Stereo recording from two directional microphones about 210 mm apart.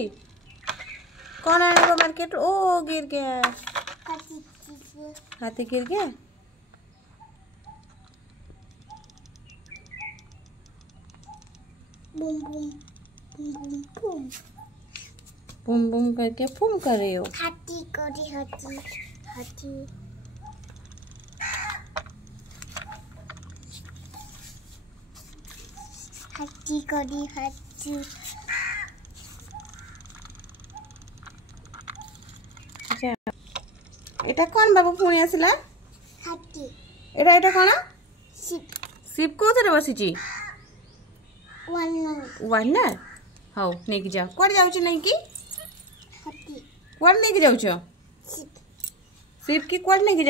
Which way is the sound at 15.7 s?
20° left (ahead or behind).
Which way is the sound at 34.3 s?
15° left (ahead or behind).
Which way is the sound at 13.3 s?
25° left (ahead or behind).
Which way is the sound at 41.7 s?
15° left (ahead or behind).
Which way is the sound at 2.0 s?
10° left (ahead or behind).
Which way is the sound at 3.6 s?
Centre (ahead or behind).